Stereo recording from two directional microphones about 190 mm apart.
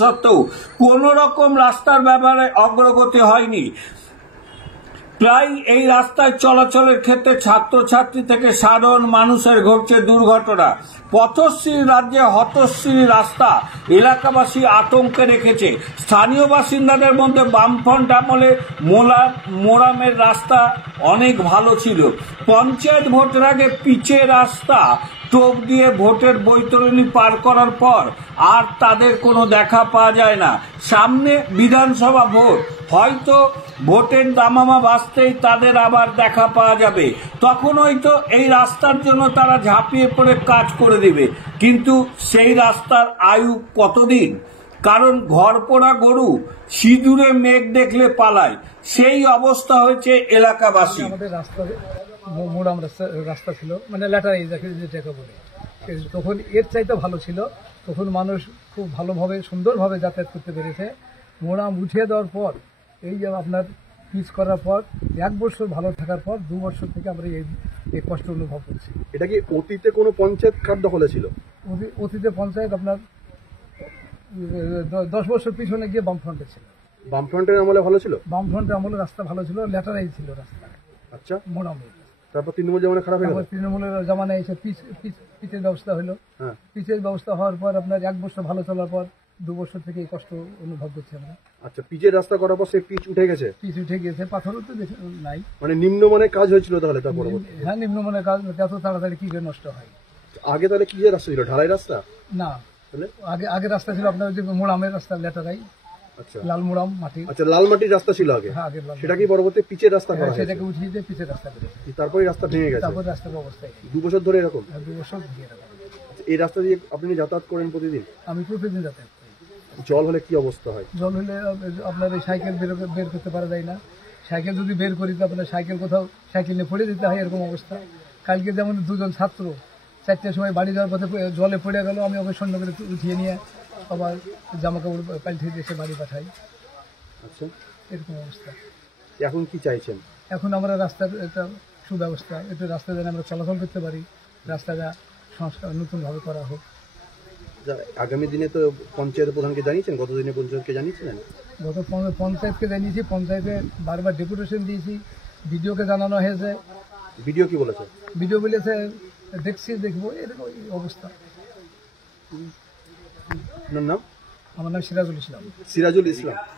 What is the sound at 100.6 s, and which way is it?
Speech, 60° right (ahead or behind).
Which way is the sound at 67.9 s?
15° right (ahead or behind).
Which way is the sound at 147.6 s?
50° right (ahead or behind).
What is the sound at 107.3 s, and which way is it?
Speech, 55° right (ahead or behind).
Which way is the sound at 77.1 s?
70° right (ahead or behind).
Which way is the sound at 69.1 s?
70° right (ahead or behind).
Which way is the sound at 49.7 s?
25° right (ahead or behind).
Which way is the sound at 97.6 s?
15° right (ahead or behind).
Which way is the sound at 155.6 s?
10° right (ahead or behind).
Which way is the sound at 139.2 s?
50° right (ahead or behind).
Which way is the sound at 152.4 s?
15° right (ahead or behind).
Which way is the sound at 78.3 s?
10° right (ahead or behind).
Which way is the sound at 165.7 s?
55° right (ahead or behind).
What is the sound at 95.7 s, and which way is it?
Speech, 60° right (ahead or behind).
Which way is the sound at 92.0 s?
65° right (ahead or behind).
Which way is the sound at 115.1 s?
5° right (ahead or behind).